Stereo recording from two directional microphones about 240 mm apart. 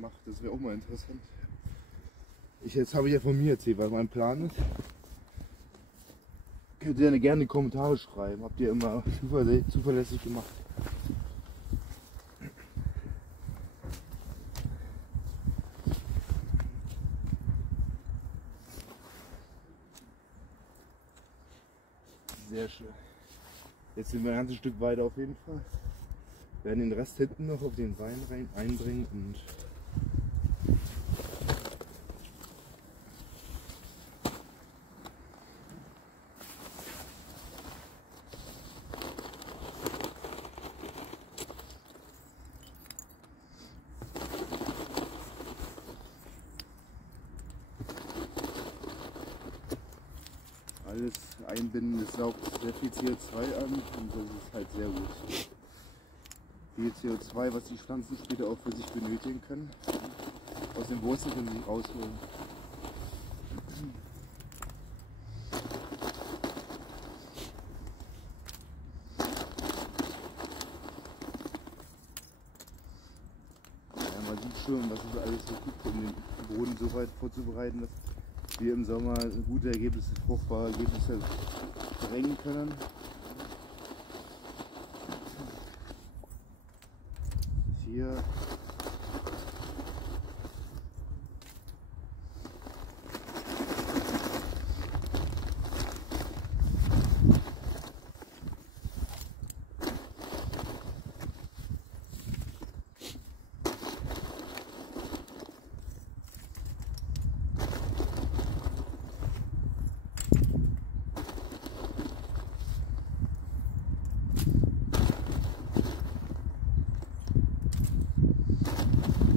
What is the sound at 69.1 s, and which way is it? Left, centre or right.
Crumpling, centre.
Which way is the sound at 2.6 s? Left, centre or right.
Right.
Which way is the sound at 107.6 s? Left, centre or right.
Centre.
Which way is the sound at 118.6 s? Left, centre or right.
Centre.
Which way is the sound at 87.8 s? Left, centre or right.
Centre.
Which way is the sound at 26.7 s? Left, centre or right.
Right.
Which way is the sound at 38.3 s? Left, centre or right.
Centre.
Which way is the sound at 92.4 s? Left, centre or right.
Centre.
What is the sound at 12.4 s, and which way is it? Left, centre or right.
Dog, centre.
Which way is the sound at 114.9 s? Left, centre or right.
Centre.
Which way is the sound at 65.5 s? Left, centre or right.
Centre.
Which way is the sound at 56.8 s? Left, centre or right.
Centre.